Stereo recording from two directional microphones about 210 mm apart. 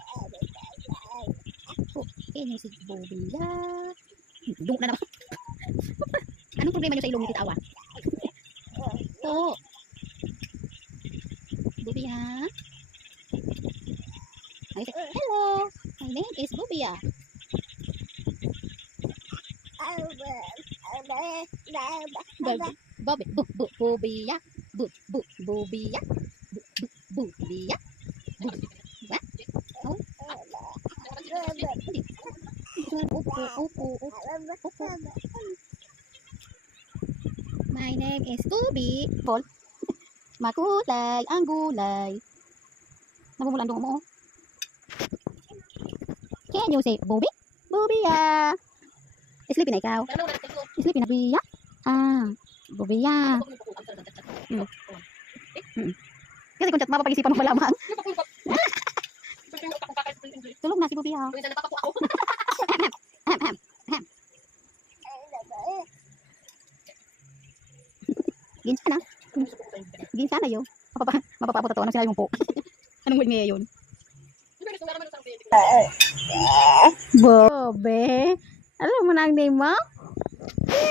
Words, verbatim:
Ini si Bobby ya. Duduk na naman. Anong problema nyo sa ilong ni Tita Awa? Oo. Bobby ya. Hello. My name is Bobby ya. Bobby, Bobby ya. Bobby ya. Bobby ya. What? Oh. Opo, opo, opo. My name is Bobby. Paul. Makulay ang gulay. Namumulan dong mo. Can you say Bobby? Bobby ya. Sleepy na ikaw. Sleepy na Bobby ya. Ah, Bobby ya. Hmm. Hmm. Kasi kung chat mapapag-isipan mo pa lamang. Tulog na si Bobby ya. Ginsa na. Ginsa na yun. Mapapa, mapapapot ito. Anong sinabi mo po? Anong word niya yun? Bobby. Alam mo na ang name mo?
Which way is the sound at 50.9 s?
15° right (ahead or behind).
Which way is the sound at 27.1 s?
35° right (ahead or behind).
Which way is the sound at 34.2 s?
20° right (ahead or behind).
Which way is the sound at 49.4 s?
5° left (ahead or behind).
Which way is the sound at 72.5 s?
40° left (ahead or behind).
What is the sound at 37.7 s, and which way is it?
Speech, 45° right (ahead or behind).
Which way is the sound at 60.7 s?
10° right (ahead or behind).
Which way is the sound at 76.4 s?
30° left (ahead or behind).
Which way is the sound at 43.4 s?
20° right (ahead or behind).